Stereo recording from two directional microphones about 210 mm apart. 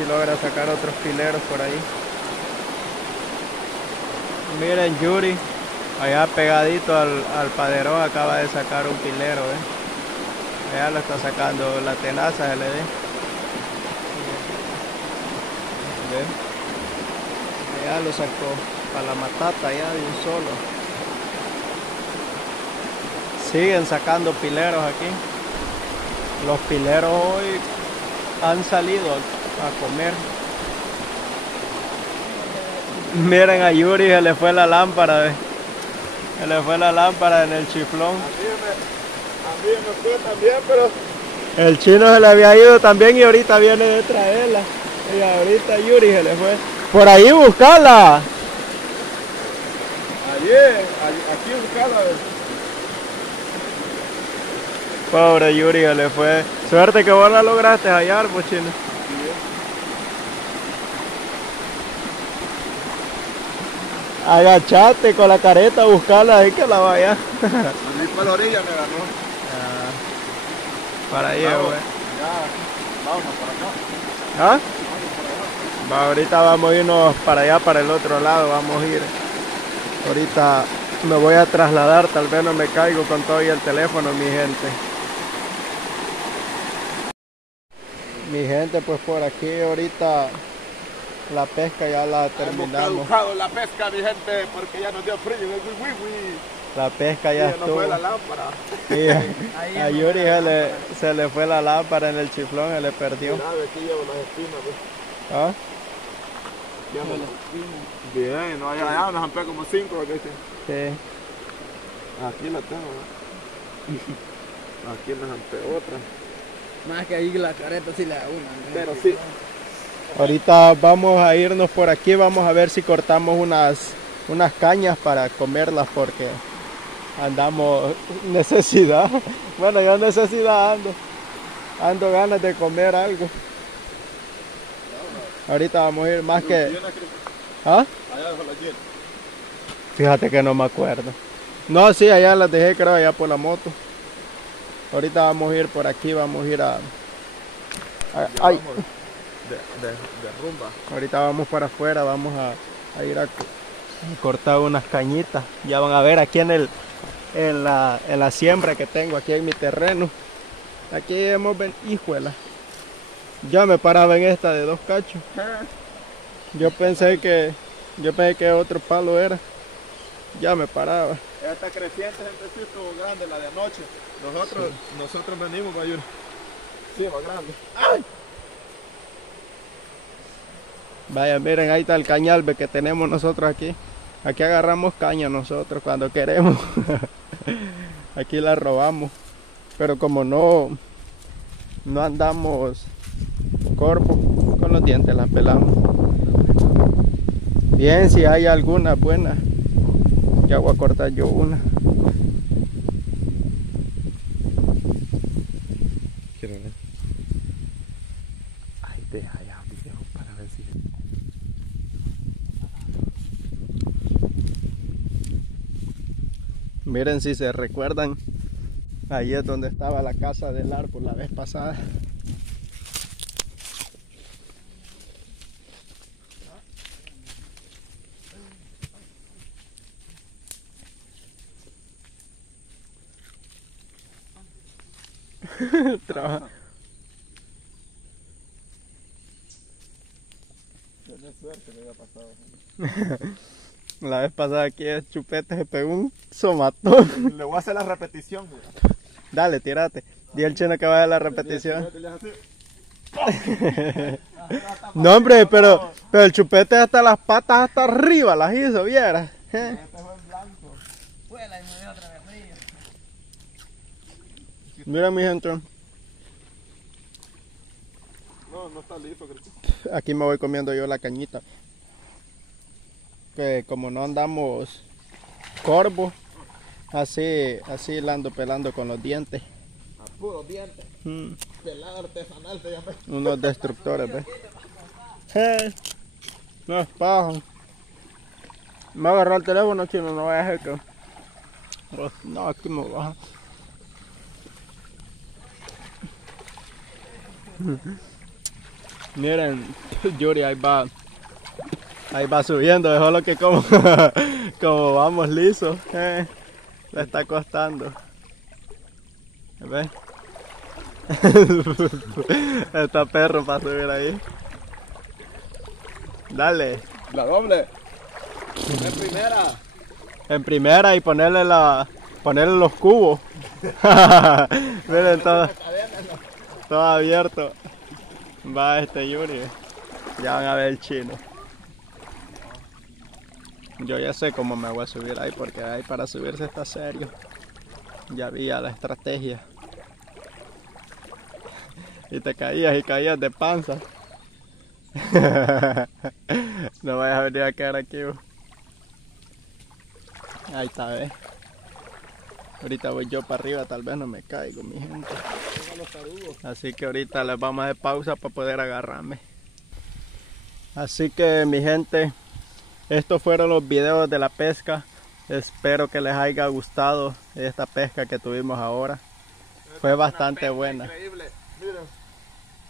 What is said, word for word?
Si logra sacar otros fileros por ahí. Miren, Yuri, allá pegadito al, al paderón acaba de sacar un filero, ¿eh? Allá lo está sacando la tenaza, se le ve. ¿Ve? Allá lo sacó para la matata ya de un solo. Siguen sacando pileros aquí. Los pileros hoy han salido a comer. Miren, a Yuri se le fue la lámpara, ¿ve? Se le fue la lámpara en el chiflón. A mí me, a mí me fue también, pero... El chino se le había ido también y ahorita viene de traerla. Y ahorita Yuri se le fue. Por ahí buscarla. Ayer, aquí buscarla. Pobre Yuri se le fue. Suerte que vos la lograste hallar, pues, chino. Agachate con la careta a buscarla, ahí que la vaya. Salí para la orilla, me ganó. Ah, para ahí, güey. Vámonos para acá. ¿Ah? Va, ahorita vamos a irnos para allá, para el otro lado, vamos a ir. Ahorita me voy a trasladar, tal vez no me caigo con todo y el teléfono, mi gente. Mi gente, pues por aquí ahorita... La pesca ya la terminamos. Hemos la pesca, mi gente, porque ya nos dio frío. La pesca ya sí, estuvo. Fue la lámpara. Sí, a Yuri se le, se le fue la lámpara en el chiflón, se le perdió. Mira, aquí llevo las espinas, pues. ¿Ah? Llevo las espinas. Bien, no, allá, allá nos han pegado como cinco. ¿Qué dice? Sí. Aquí la tengo, ¿no? Aquí nos han pegado otra. Más que ahí la careta sí le da una. Pero sí. Ahorita vamos a irnos por aquí, vamos a ver si cortamos unas, unas cañas para comerlas porque andamos necesidad. Bueno, yo necesidad ando, ando ganas de comer algo. Ahorita vamos a ir más que... ¿Ah? Fíjate que no me acuerdo. No, sí, allá las dejé, creo, allá por la moto. Ahorita vamos a ir por aquí, vamos a ir a... a ay. De, de, de rumba. Ahorita vamos para afuera, vamos a, a ir a, a cortar unas cañitas. Ya van a ver aquí en el en la, en la siembra que tengo aquí en mi terreno. Aquí hemos ven, híjuela. Ya me paraba en esta de dos cachos. Yo pensé que yo pensé que otro palo era. Ya me paraba. Esta creciente gente sí estuvo grande, la de anoche. Nosotros sí. nosotros venimos mayor. Sí, más grande. ¡Ay! Vaya, miren, ahí está el cañalbe que tenemos nosotros aquí. Aquí agarramos caña nosotros cuando queremos. Aquí la robamos. Pero como no, No andamos corvo, con los dientes las pelamos. Bien, si hay alguna buena, ya voy a cortar yo una. Quiero ver. Ay, deja ya video para ver si... Miren, si se recuerdan, ahí es donde estaba la casa del árbol la vez pasada. Trabaja. Tiene suerte que haya pasado. La vez pasada aquí el Chupete se pegó un somatón. Le voy a hacer la repetición, güey. Dale, tírate. Di al chino que vaya a la repetición. No, hombre, pero, pero el Chupete hasta las patas hasta arriba las hizo, vieras. ¿Eh? Mira, mi gente. No, no está listo, creo. Aquí me voy comiendo yo la cañita. Que como no andamos corvo, así, así la ando pelando con los dientes. A puros dientes. Hmm. Pelado artesanal se llama. Unos destructores, ¿ves? Hey, no es paja. Me va a agarrar el teléfono, chino, no vaya a hacer que... No, aquí me baja. Miren, Yuri ahí va, ahí va subiendo, dejó lo que como, como vamos lisos, eh, le está costando. ¿Ves? Está perro para subir ahí. Dale. La doble. En primera. En primera y ponerle la, ponerle los cubos. Miren todo. Todo abierto. Va este Yuri. Ya van a ver el chino. Yo ya sé cómo me voy a subir ahí, porque ahí para subirse está serio. Ya vi la estrategia. Y te caías y caías de panza. No vayas a venir a quedar aquí. Ahí está, ¿ves? Ahorita voy yo para arriba, tal vez no me caigo, mi gente. Así que ahorita les vamos a dar pausa para poder agarrarme. Así que, mi gente, estos fueron los videos de la pesca. Espero que les haya gustado esta pesca que tuvimos ahora. Fue bastante buena. Increíble. Miren.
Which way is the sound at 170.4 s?
35° right (ahead or behind).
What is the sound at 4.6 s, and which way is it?
Speech, centre (ahead or behind).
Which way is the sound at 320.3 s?
25° right (ahead or behind).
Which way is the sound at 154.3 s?
25° right (ahead or behind).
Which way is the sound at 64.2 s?
20° right (ahead or behind).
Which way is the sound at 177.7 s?
40° right (ahead or behind).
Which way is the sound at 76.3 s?
20° right (ahead or behind).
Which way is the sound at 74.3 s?
10° right (ahead or behind).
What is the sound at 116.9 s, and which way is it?
Speech, 55° right (ahead or behind).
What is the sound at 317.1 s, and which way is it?
Speech, 50° left (ahead or behind).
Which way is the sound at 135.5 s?
35° right (ahead or behind).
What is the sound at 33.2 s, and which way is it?
Speech, centre (ahead or behind).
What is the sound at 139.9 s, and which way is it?
Speech, 10° right (ahead or behind).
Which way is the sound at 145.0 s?
25° right (ahead or behind).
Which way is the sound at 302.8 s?
20° right (ahead or behind).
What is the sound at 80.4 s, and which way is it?
Speech, 15° right (ahead or behind).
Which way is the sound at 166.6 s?
30° right (ahead or behind).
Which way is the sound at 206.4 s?
55° right (ahead or behind).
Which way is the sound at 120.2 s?
20° right (ahead or behind).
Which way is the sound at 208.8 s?
20° right (ahead or behind).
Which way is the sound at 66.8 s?
Centre (ahead or behind).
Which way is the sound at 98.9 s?
20° right (ahead or behind).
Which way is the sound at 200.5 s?
25° right (ahead or behind).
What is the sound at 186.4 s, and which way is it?
Speech, 20° right (ahead or behind).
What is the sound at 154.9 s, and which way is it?
Speech, 15° right (ahead or behind).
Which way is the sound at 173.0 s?
35° left (ahead or behind).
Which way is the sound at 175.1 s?
50° left (ahead or behind).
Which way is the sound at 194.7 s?
25° right (ahead or behind).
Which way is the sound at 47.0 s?
20° right (ahead or behind).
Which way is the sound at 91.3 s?
20° right (ahead or behind).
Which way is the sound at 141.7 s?
30° right (ahead or behind).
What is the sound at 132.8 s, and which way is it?
Speech, 35° right (ahead or behind).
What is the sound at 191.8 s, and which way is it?
Speech, 15° right (ahead or behind).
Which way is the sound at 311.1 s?
20° right (ahead or behind).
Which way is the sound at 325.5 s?
40° left (ahead or behind).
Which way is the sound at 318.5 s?
25° right (ahead or behind).